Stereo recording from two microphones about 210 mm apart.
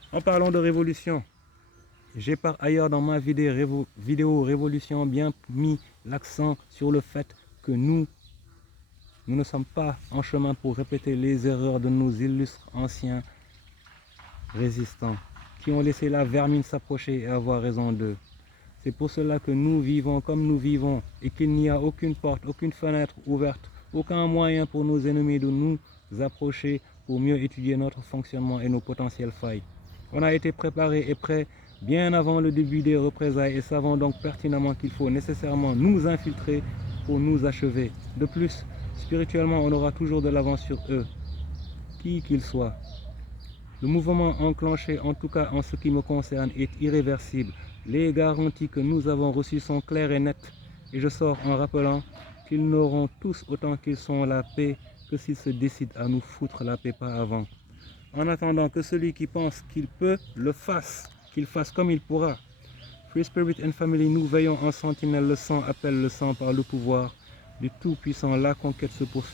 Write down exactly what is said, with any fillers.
En parlant de révolution, j'ai par ailleurs dans ma vidéo, révo, vidéo révolution bien mis l'accent sur le fait que nous, nous ne sommes pas en chemin pour répéter les erreurs de nos illustres anciens résistants qui ont laissé la vermine s'approcher et avoir raison d'eux. C'est pour cela que nous vivons comme nous vivons et qu'il n'y a aucune porte, aucune fenêtre ouverte, aucun moyen pour nos ennemis de nous approcher pour mieux étudier notre fonctionnement et nos potentielles failles. On a été préparé et prêt bien avant le début des représailles et savons donc pertinemment qu'il faut nécessairement nous infiltrer pour nous achever. De plus, spirituellement, on aura toujours de l'avance sur eux, qui qu'ils soient. Le mouvement enclenché, en tout cas en ce qui me concerne, est irréversible. Les garanties que nous avons reçues sont claires et nettes, et je sors en rappelant qu'ils n'auront tous autant qu'ils sont la paix que s'ils se décident à nous foutre la paix pas avant. En attendant que celui qui pense qu'il peut le fasse, qu'il fasse comme il pourra. Free Spirit and Family, nous veillons en sentinelle, le sang appelle le sang par le pouvoir du Tout-Puissant, la conquête se poursuit.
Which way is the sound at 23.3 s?
50° left (ahead or behind).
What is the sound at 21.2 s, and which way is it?
Speech, 55° left (ahead or behind).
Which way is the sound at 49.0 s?
60° left (ahead or behind).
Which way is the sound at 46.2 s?
55° left (ahead or behind).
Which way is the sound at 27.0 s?
40° left (ahead or behind).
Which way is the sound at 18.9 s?
55° left (ahead or behind).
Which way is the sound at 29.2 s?
50° left (ahead or behind).